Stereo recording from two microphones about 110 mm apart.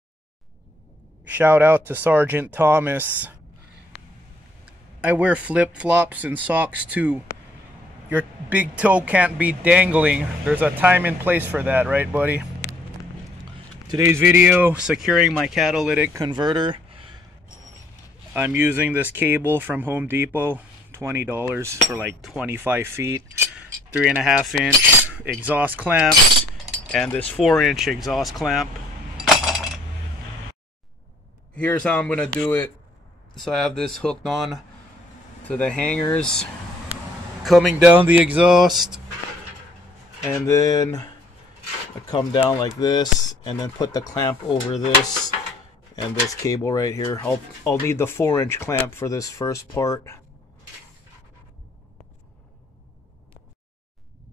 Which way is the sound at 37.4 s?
Centre (ahead or behind).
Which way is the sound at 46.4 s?
30° left (ahead or behind).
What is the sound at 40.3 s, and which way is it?
Speech, 25° left (ahead or behind).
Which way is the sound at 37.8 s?
15° right (ahead or behind).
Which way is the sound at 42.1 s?
40° left (ahead or behind).